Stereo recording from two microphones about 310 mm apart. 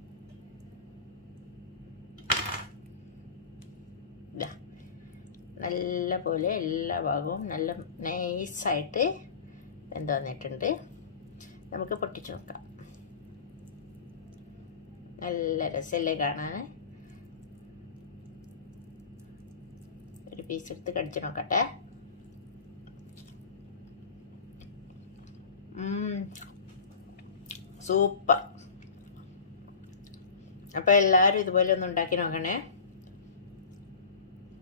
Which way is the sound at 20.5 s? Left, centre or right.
Left.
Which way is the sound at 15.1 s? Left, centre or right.
Left.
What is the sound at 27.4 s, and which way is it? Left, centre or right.
Drip, left.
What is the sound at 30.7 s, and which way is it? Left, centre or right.
A woman's voice, left.